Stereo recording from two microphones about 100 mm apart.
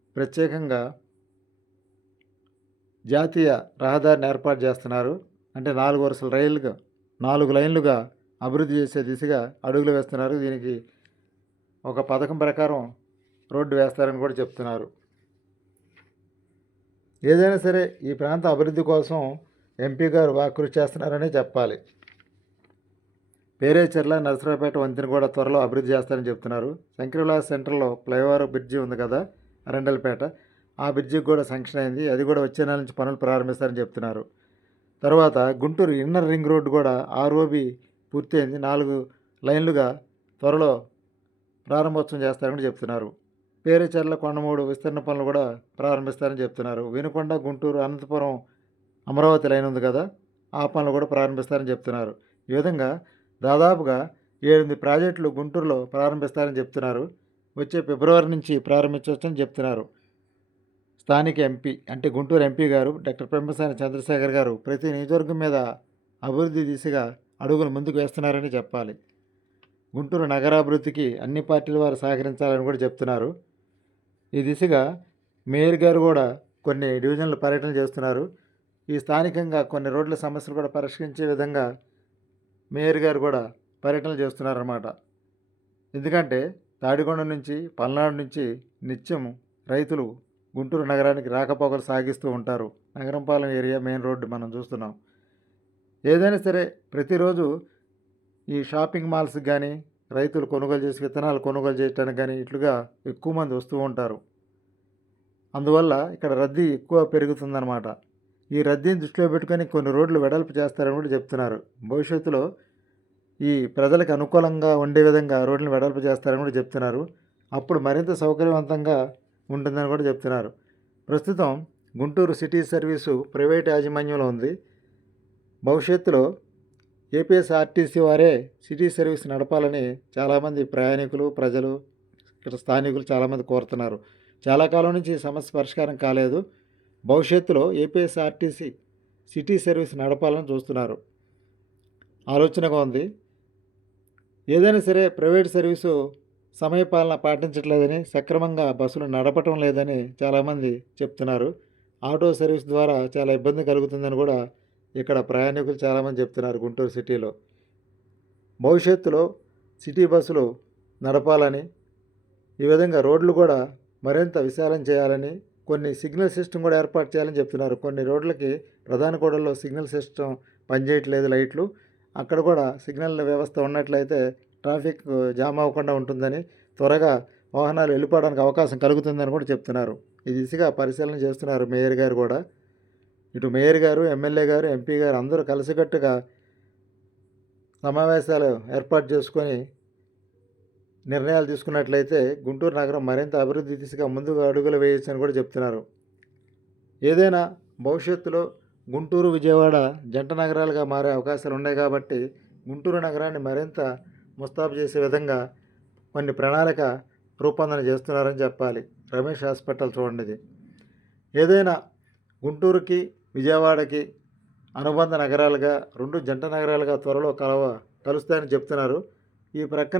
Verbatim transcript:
ప్రత్యేకంగా జాతీయ రహదారిని ఏర్పాటు చేస్తున్నారు. అంటే నాలుగు వరుసల రైలుగా నాలుగు లైన్లుగా అభివృద్ధి చేసే దిశగా అడుగులు వేస్తున్నారు. దీనికి ఒక పథకం ప్రకారం రోడ్డు వేస్తారని కూడా చెప్తున్నారు. ఏదైనా సరే ఈ ప్రాంత అభివృద్ధి కోసం ఎంపీ గారు బాగా కృషి చేస్తున్నారనే చెప్పాలి. పేరేచెర్ల నరసరావుపేట వంతెన కూడా త్వరలో అభివృద్ధి చేస్తారని చెప్తున్నారు. శంకరవిలాస్ సెంటర్లో ఫ్లైఓవర్ బ్రిడ్జి ఉంది కదా అరండల్పేట, ఆ బ్రిడ్జికి కూడా శాంక్షన్ అయింది. అది కూడా వచ్చే నెల నుంచి పనులు ప్రారంభిస్తారని చెప్తున్నారు. తర్వాత గుంటూరు ఇన్నర్ రింగ్ రోడ్డు కూడా ఆర్ఓబి పూర్తయింది. నాలుగు లైన్లుగా త్వరలో ప్రారంభోత్సవం చేస్తారని చెప్తున్నారు. పేరేచెర్ల కొండమూడు విస్తరణ పనులు కూడా ప్రారంభిస్తారని చెప్తున్నారు. వినుకొండ గుంటూరు అనంతపురం అమరావతి లైన్ ఉంది కదా, ఆ పనులు కూడా ప్రారంభిస్తారని చెప్తున్నారు. ఈ విధంగా దాదాపుగా ఏడెనిమిది ప్రాజెక్టులు గుంటూరులో ప్రారంభిస్తారని చెప్తున్నారు. వచ్చే ఫిబ్రవరి నుంచి ప్రారంభించవచ్చని చెప్తున్నారు. స్థానిక ఎంపీ అంటే గుంటూరు ఎంపీ గారు డాక్టర్ పెంపసాని చంద్రశేఖర్ గారు ప్రతి నియోజకవర్గం మీద అభివృద్ధి దిశగా అడుగులు ముందుకు వేస్తున్నారని చెప్పాలి. గుంటూరు నగరాభివృద్ధికి అన్ని పార్టీల వారు సహకరించాలని కూడా చెప్తున్నారు. ఈ దిశగా మేయర్ గారు కూడా కొన్ని డివిజన్లు పర్యటన చేస్తున్నారు. ఈ స్థానికంగా కొన్ని రోడ్ల సమస్యలు కూడా పరిష్కరించే విధంగా మేయర్ గారు కూడా పర్యటనలు చేస్తున్నారన్నమాట. ఎందుకంటే తాడికొండ నుంచి పల్నాడు నుంచి నిత్యం రైతులు గుంటూరు నగరానికి రాకపోకలు సాగిస్తూ ఉంటారు. నగరంపాలెం ఏరియా మెయిన్ రోడ్డు మనం చూస్తున్నాం. ఏదైనా సరే ప్రతిరోజు ఈ షాపింగ్ మాల్స్కి కానీ రైతులు కొనుగోలు చేసి విత్తనాలు కొనుగోలు చేయడానికి కానీ ఇట్లుగా ఎక్కువ మంది వస్తూ ఉంటారు. అందువల్ల ఇక్కడ రద్దీ ఎక్కువ పెరుగుతుందన్నమాట. ఈ రద్దీని దృష్టిలో పెట్టుకొని కొన్ని రోడ్లు వెడల్పు చేస్తారని కూడా చెప్తున్నారు. భవిష్యత్తులో ఈ ప్రజలకు అనుకూలంగా ఉండే విధంగా రోడ్లను వెడల్పు చేస్తారని కూడా చెప్తున్నారు. అప్పుడు మరింత సౌకర్యవంతంగా ఉంటుందని కూడా చెప్తున్నారు. ప్రస్తుతం గుంటూరు సిటీ సర్వీసు ప్రైవేట్ యాజమాన్యంలో ఉంది. భవిష్యత్తులో ఏపీఎస్ఆర్టీసీ వారే సిటీ సర్వీస్ నడపాలని చాలామంది ప్రయాణికులు ప్రజలు ఇక్కడ స్థానికులు చాలామంది కోరుతున్నారు. చాలా కాలం నుంచి సమస్య పరిష్కారం కాలేదు. భవిష్యత్తులో ఏపీఎస్ఆర్టీసీ సిటీ సర్వీస్ నడపాలని చూస్తున్నారు. ఆలోచనగా ఉంది. ఏదైనా సరే ప్రైవేట్ సర్వీసు సమయపాలన పాటించట్లేదని, సక్రమంగా బస్సులు నడపటం లేదని చాలామంది చెప్తున్నారు. ఆటో సర్వీస్ ద్వారా చాలా ఇబ్బంది కలుగుతుందని కూడా ఇక్కడ ప్రయాణికులు చాలామంది చెప్తున్నారు. గుంటూరు సిటీలో భవిష్యత్తులో సిటీ బస్సులు నడపాలని, ఈ విధంగా రోడ్లు కూడా మరింత విశాలం చేయాలని, కొన్ని సిగ్నల్ సిస్టమ్ కూడా ఏర్పాటు చేయాలని చెప్తున్నారు. కొన్ని రోడ్లకి ప్రధాన కూడల్లో సిగ్నల్ సిస్టమ్ పనిచేయట్లేదు, లైట్లు. అక్కడ కూడా సిగ్నల్ వ్యవస్థ ఉన్నట్లయితే ట్రాఫిక్ జామ్ అవ్వకుండా ఉంటుందని, త్వరగా వాహనాలు వెళ్ళిపోవడానికి అవకాశం కలుగుతుందని కూడా చెప్తున్నారు. ఈ దిశగా పరిశీలన చేస్తున్నారు మేయర్ గారు కూడా. ఇటు మేయర్ గారు, ఎమ్మెల్యే గారు, ఎంపీ గారు అందరూ కలిసికట్టుగా సమావేశాలు ఏర్పాటు చేసుకొని నిర్ణయాలు తీసుకున్నట్లయితే గుంటూరు నగరం మరింత అభివృద్ధి దిశగా ముందుకు అడుగులు వేయొచ్చని కూడా చెప్తున్నారు. ఏదైనా భవిష్యత్తులో గుంటూరు విజయవాడ జంట నగరాలుగా మారే అవకాశాలు ఉన్నాయి కాబట్టి గుంటూరు నగరాన్ని మరింత ముస్తాబు చేసే విధంగా కొన్ని ప్రణాళిక రూపొందన చేస్తున్నారని చెప్పాలి. రమేష్ హాస్పిటల్ చూడండి. ఇది ఏదైనా గుంటూరుకి విజయవాడకి అనుబంధ నగరాలుగా రెండు జంట నగరాలుగా త్వరలో కలవ కలుస్తాయని చెప్తున్నారు. ఈ ప్రక్కన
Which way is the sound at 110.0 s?
30° right (ahead or behind).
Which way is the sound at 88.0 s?
25° right (ahead or behind).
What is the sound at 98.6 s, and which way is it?
Speech, 20° left (ahead or behind).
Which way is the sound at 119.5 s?
20° right (ahead or behind).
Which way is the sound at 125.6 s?
30° right (ahead or behind).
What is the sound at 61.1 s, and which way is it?
Speech, 60° right (ahead or behind).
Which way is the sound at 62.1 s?
50° right (ahead or behind).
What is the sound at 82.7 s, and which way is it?
A man's voice, 15° left (ahead or behind).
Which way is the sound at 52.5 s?
35° right (ahead or behind).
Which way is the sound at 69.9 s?
45° right (ahead or behind).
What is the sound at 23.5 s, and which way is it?
A man's voice, 40° right (ahead or behind).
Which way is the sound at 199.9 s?
70° right (ahead or behind).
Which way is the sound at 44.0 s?
40° right (ahead or behind).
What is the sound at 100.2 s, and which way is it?
Speech, 25° right (ahead or behind).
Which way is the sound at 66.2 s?
45° right (ahead or behind).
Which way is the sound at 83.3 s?
20° left (ahead or behind).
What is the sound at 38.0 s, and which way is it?
A man's voice, 30° right (ahead or behind).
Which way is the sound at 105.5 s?
20° right (ahead or behind).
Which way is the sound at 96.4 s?
20° left (ahead or behind).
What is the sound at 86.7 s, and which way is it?
Speech, 30° right (ahead or behind).